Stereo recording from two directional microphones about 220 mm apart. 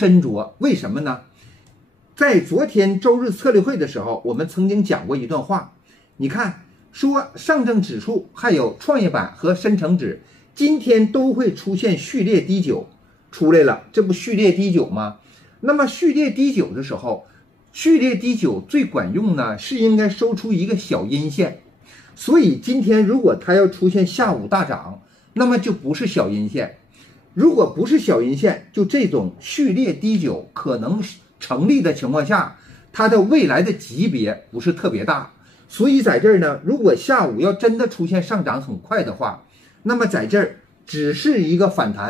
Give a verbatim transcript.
斟酌。为什么呢？在昨天周日策略会的时候，我们曾经讲过一段话，你看说上证指数还有创业板和深成指今天都会出现序列低九出来了，这不序列低九吗？那么序列低九的时候，序列低九最管用呢，是应该收出一个小阴线。所以今天如果它要出现下午大涨，那么就不是小阴线。如果不是小阴线，就这种序列低九可能成立的情况下，它的未来的级别不是特别大。所以在这儿呢，如果下午要真的出现上涨很快的话，那么在这儿只是一个反弹。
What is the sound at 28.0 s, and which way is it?
Speech, 15° right (ahead or behind).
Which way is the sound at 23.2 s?
15° right (ahead or behind).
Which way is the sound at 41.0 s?
20° right (ahead or behind).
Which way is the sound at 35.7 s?
15° right (ahead or behind).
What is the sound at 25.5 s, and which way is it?
Speech, 5° right (ahead or behind).